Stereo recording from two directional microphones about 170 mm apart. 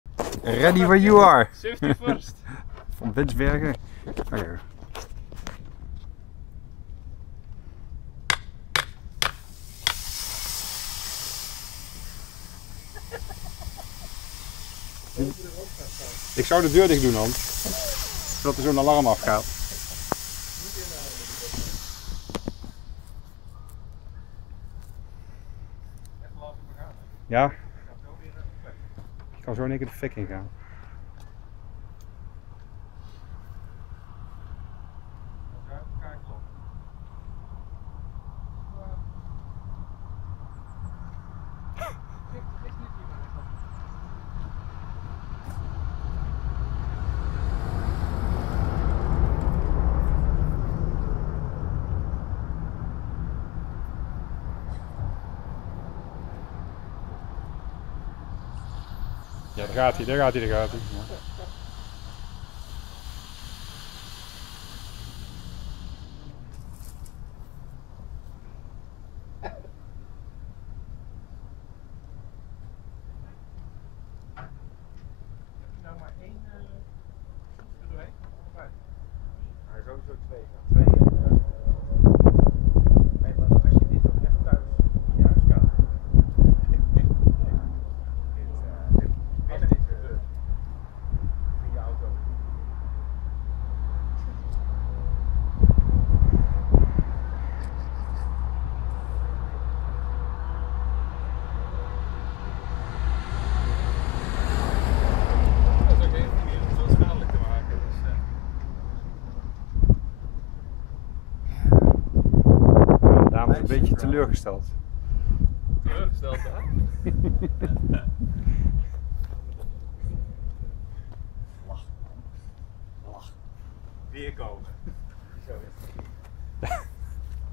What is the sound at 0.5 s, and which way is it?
Speech, 10° right (ahead or behind).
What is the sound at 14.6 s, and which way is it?
Snake, 5° right (ahead or behind).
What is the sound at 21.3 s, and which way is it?
Hiss, centre (ahead or behind).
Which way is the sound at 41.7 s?
5° right (ahead or behind).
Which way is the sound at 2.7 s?
5° right (ahead or behind).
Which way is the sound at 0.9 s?
20° right (ahead or behind).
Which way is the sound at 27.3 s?
5° right (ahead or behind).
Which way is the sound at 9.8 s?
5° right (ahead or behind).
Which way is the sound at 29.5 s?
15° right (ahead or behind).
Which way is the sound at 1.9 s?
5° right (ahead or behind).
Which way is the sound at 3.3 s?
5° right (ahead or behind).